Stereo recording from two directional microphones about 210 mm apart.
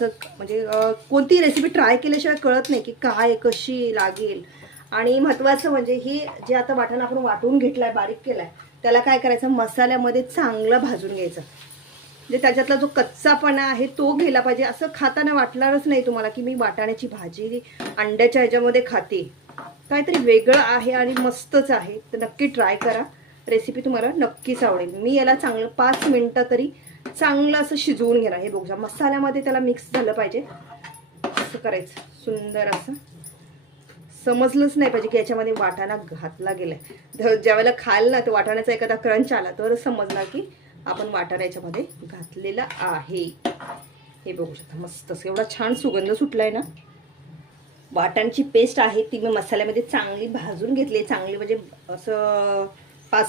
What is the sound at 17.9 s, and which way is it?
A woman's voice, 55° right (ahead or behind).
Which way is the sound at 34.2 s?
55° right (ahead or behind).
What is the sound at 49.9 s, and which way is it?
A woman's voice, 45° right (ahead or behind).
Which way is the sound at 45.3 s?
50° right (ahead or behind).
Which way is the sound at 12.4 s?
50° right (ahead or behind).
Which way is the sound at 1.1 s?
55° right (ahead or behind).